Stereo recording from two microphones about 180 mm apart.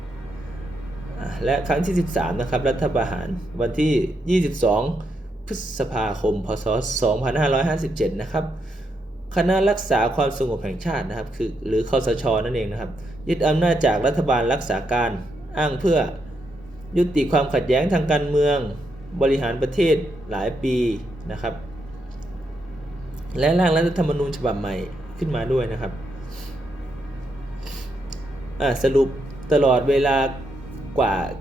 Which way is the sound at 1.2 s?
5° right (ahead or behind).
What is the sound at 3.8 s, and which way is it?
A man's voice, 45° right (ahead or behind).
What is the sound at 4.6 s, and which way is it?
A man's voice, 5° right (ahead or behind).